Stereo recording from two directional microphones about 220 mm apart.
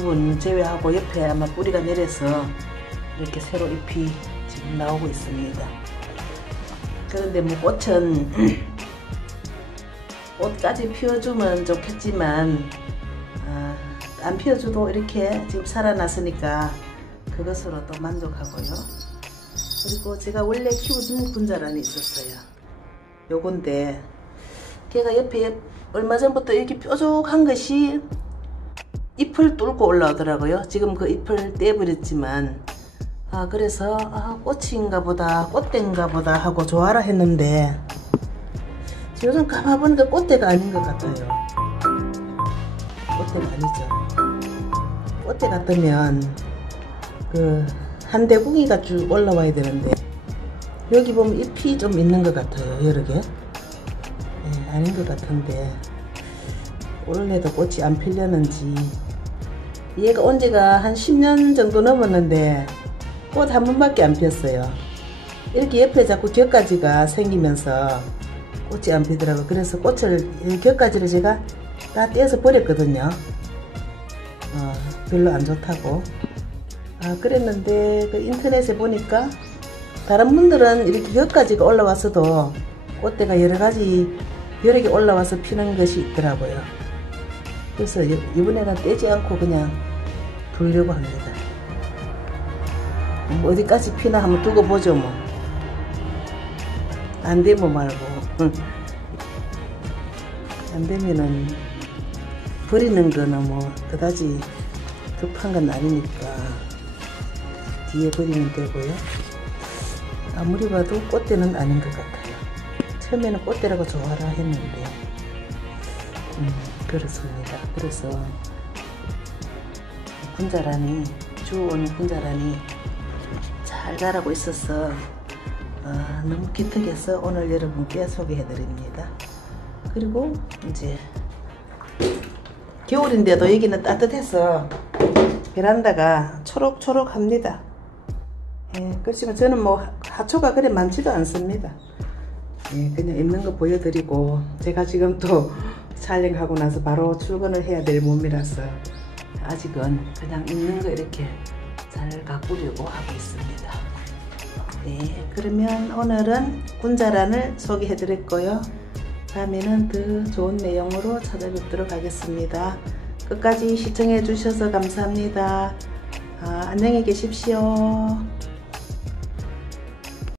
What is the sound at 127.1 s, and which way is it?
Speech, 5° left (ahead or behind).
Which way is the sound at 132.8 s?
5° right (ahead or behind).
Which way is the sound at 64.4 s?
15° right (ahead or behind).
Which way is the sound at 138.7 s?
5° left (ahead or behind).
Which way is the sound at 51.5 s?
20° right (ahead or behind).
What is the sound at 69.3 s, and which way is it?
Speech, 15° right (ahead or behind).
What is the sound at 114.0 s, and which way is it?
Speech, centre (ahead or behind).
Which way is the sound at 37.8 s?
Centre (ahead or behind).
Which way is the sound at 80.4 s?
15° right (ahead or behind).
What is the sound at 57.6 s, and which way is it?
Speech, 20° right (ahead or behind).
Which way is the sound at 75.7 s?
Centre (ahead or behind).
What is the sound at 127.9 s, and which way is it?
Speech, 5° left (ahead or behind).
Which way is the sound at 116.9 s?
10° right (ahead or behind).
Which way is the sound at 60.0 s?
20° right (ahead or behind).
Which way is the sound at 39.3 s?
15° right (ahead or behind).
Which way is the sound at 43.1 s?
Centre (ahead or behind).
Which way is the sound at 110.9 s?
Centre (ahead or behind).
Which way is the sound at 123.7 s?
Centre (ahead or behind).